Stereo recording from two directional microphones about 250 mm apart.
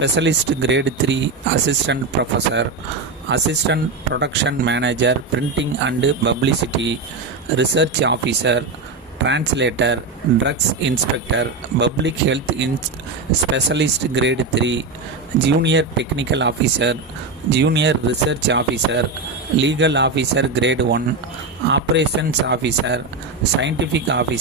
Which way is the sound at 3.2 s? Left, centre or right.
Right.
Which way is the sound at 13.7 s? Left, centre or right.
Right.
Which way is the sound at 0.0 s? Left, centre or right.
Right.